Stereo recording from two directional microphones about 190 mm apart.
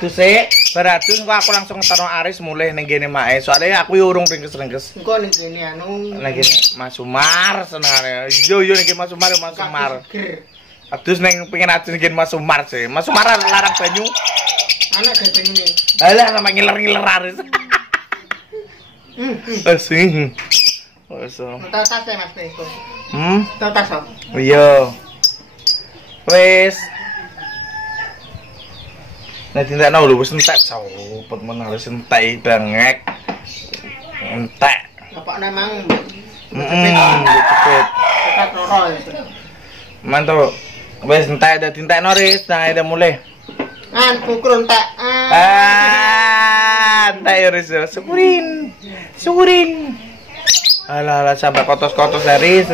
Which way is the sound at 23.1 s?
10° left (ahead or behind).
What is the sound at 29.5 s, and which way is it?
Speech, centre (ahead or behind).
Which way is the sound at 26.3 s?
5° left (ahead or behind).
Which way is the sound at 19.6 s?
5° left (ahead or behind).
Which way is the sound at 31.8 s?
5° left (ahead or behind).